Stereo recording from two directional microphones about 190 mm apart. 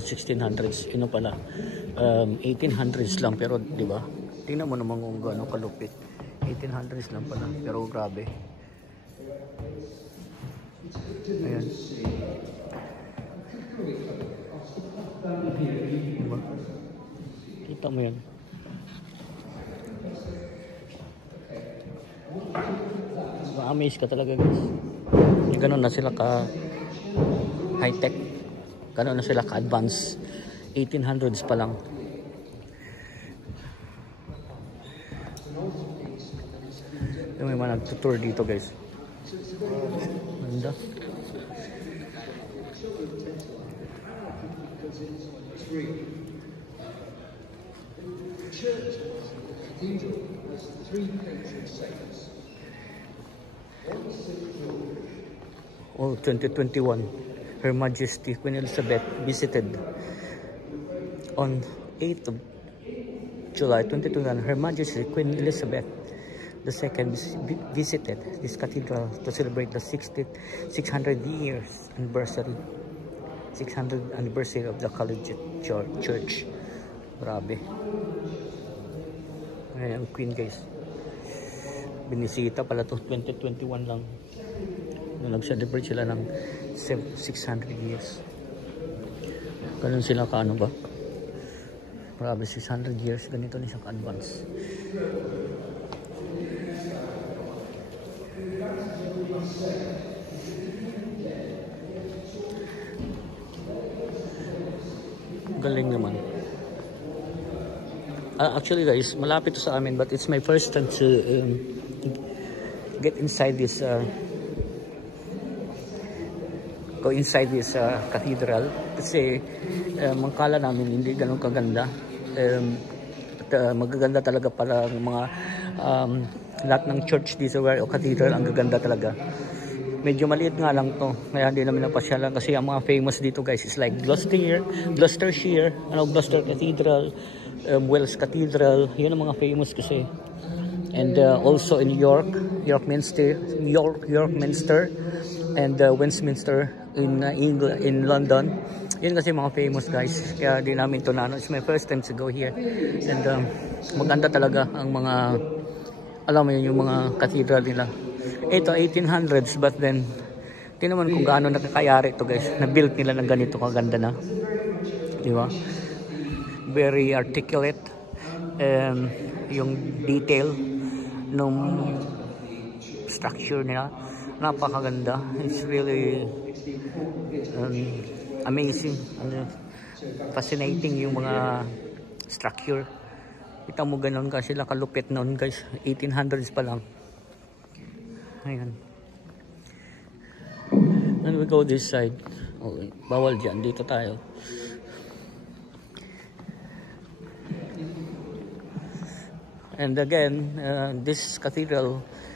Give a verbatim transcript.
sixteen hundreds, ino pala um, eighteen hundreds lang, pero di ba? Tingnan mo naman kung gaano kalupit. eighteen hundreds lang pala, pero grabe. Ayan. Diba? Kita mo yan. Ma-amaze ka talaga, guys. Ganun na sila ka high-tech. Ganun na sila ka-advance. eighteen hundreds pa lang. May mga nag-tour dito, guys. Ganda. Oh, twenty twenty-one, Her Majesty Queen Elizabeth visited on eighth of July twenty twenty-one. Her Majesty Queen Elizabeth the Second visited this cathedral to celebrate the six hundred years anniversary, six hundred anniversary of the Collegiate Church. Grabe. Ayan ang Queen, guys. Binisita pala to, twenty twenty-one lang. Nag-celebrate sila ng six hundred years. Ganun sila ka ano ba? Grabe, six hundred years. Ganito na siya ka-advance. Galing naman. Uh, actually guys, malapit to sa amin, but it's my first time to um, get inside this uh, go inside this uh, cathedral kasi uh, mangkala namin hindi ganun kaganda. Um, at, uh, magaganda talaga para mga um, lahat ng church dito o cathedral ang gaganda talaga. Medyo maliit nga lang to, kaya hindi namin napasyalan kasi ang mga famous dito guys is like Gloucester, Gloucestershire, ano, Gloucester Cathedral, um, Wells Cathedral, yun ang mga famous kasi. And uh, also in York, York Minster, York, York Minster, and uh, Westminster in uh, England, in London. Yun kasi mga famous guys, kaya di namin to na ano. It's my first time to go here, and um, maganda talaga ang mga, alam mo yun, yung mga cathedral nila. Ito eighteen hundreds, but then tingnan mo kung gaano nakakayari ito guys, na built nila ng ganito kaganda na, di ba? Very articulate, um, yung detail nung structure nila, napakaganda. It's really um, amazing, ano, fascinating yung mga structure. Kita mo ganun ka sila kalupit noon guys, eighteen hundreds pa lang. Ayan. And we go this side. Okay, bawal dyan, dito tayo. And again, uh, this cathedral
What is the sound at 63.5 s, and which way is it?
A man's voice, 15° left (ahead or behind).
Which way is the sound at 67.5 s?
15° left (ahead or behind).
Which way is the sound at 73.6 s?
15° left (ahead or behind).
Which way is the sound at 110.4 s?
30° left (ahead or behind).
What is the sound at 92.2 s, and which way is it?
Speech, 15° left (ahead or behind).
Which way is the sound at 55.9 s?
15° left (ahead or behind).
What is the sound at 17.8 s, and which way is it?
Speech, 40° left (ahead or behind).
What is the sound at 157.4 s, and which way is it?
A man's voice, 20° left (ahead or behind).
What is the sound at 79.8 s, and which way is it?
Speech, 15° left (ahead or behind).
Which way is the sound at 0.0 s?
35° left (ahead or behind).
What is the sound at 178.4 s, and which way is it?
A man's voice, 10° left (ahead or behind).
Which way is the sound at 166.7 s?
10° left (ahead or behind).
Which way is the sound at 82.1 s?
15° left (ahead or behind).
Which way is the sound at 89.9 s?
25° left (ahead or behind).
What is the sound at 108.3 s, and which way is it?
Speech, 30° left (ahead or behind).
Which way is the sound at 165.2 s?
15° left (ahead or behind).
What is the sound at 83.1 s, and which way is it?
Speech, 35° left (ahead or behind).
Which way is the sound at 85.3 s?
30° left (ahead or behind).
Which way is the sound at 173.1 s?
10° left (ahead or behind).